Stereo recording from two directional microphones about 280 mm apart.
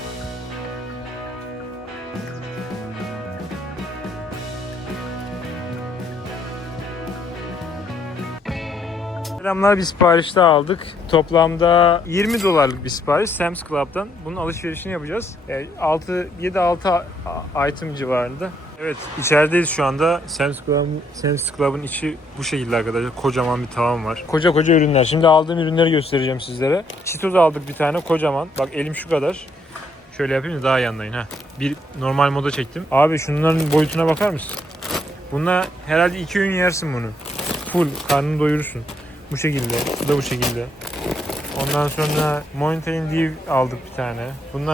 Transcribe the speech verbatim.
Selamlar, bir sipariş de aldık. Toplamda yirmi dolarlık bir sipariş Sam's Club'dan. Bunun alışverişini yapacağız. Yani altı yedi altı item civarında. Evet, içerideyiz şu anda. Sam's Club'ın Sam's Club'ın içi bu şekilde arkadaşlar. Kocaman bir tavan var. Koca koca ürünler. Şimdi aldığım ürünleri göstereceğim sizlere. Cheetos aldık bir tane kocaman. Bak elim şu kadar. Şöyle yapayım da daha iyi anlayın ha. Bir normal moda çektim. Abi şunların boyutuna bakar mısın? Bununla herhalde iki öğün yersin bunu. Full karnını doyurursun. Bu şekilde. Bu da bu şekilde. Ondan sonra Mountain Dew aldık bir tane. Bunlar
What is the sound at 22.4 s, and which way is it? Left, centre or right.
Speech, centre.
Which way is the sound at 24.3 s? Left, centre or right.
Centre.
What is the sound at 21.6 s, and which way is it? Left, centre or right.
Speech, centre.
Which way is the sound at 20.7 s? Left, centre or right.
Centre.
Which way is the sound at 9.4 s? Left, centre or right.
Centre.